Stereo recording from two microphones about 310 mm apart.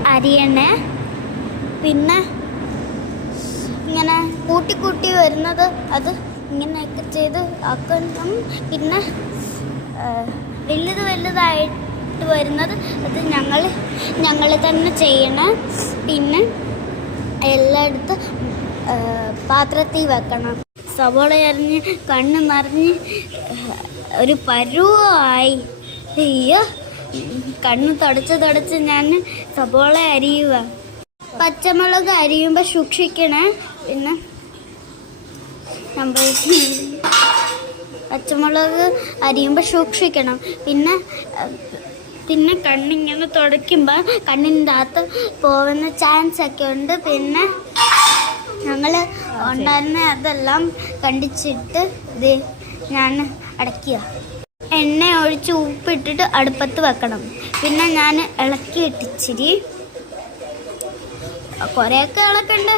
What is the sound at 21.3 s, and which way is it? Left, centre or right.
A child's voice, centre.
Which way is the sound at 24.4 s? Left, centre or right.
Centre.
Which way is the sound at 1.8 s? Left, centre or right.
Centre.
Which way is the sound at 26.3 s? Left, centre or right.
Centre.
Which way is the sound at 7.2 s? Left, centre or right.
Centre.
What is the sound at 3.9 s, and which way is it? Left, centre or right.
A woman's voice, centre.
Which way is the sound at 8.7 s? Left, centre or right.
Centre.